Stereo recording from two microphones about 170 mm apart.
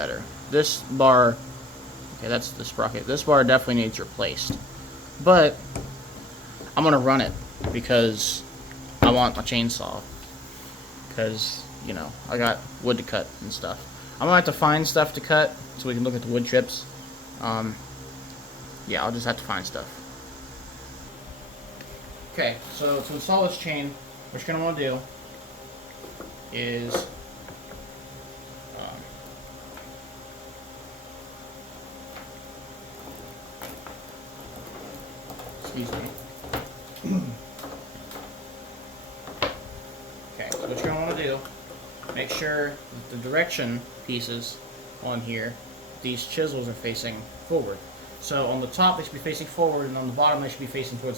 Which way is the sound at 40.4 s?
85° right.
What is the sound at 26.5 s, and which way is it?
Speech, 60° right (ahead or behind).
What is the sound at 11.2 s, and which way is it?
Speech, 30° left (ahead or behind).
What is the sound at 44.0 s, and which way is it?
Speech, 65° right (ahead or behind).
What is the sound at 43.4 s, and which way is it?
Speech, 90° right.